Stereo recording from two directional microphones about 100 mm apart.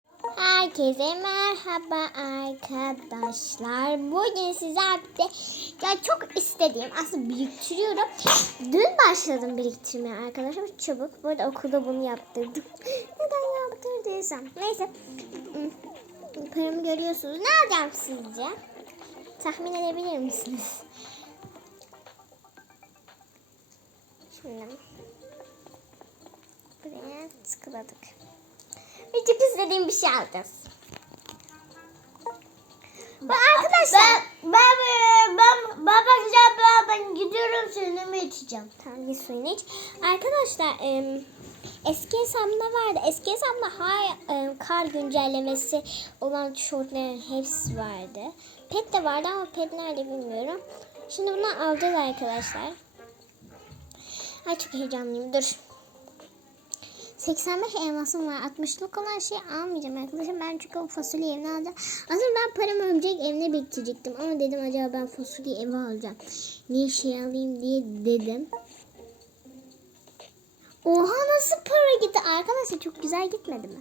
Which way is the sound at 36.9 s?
10° left (ahead or behind).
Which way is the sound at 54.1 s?
55° right (ahead or behind).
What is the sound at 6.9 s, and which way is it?
A child's voice, 35° right (ahead or behind).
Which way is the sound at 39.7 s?
55° right (ahead or behind).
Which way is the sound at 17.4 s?
40° right (ahead or behind).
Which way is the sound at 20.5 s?
45° right (ahead or behind).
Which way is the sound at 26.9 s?
25° right (ahead or behind).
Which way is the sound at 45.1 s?
55° right (ahead or behind).